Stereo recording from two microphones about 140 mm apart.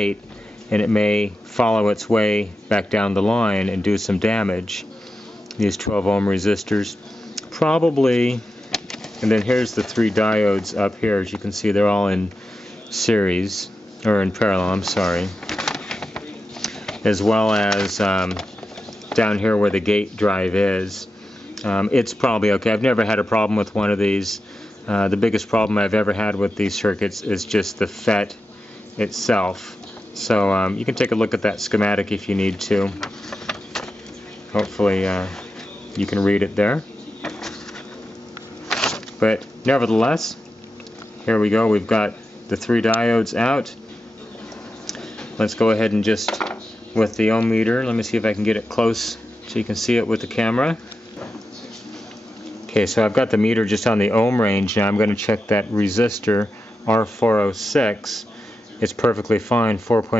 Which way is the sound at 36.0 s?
5° left (ahead or behind).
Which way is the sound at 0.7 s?
5° left (ahead or behind).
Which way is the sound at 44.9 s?
5° left (ahead or behind).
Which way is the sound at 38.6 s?
5° left (ahead or behind).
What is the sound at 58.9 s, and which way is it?
Speech, 20° left (ahead or behind).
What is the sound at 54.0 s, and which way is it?
Speech, 15° left (ahead or behind).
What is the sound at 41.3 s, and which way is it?
Speech, 5° left (ahead or behind).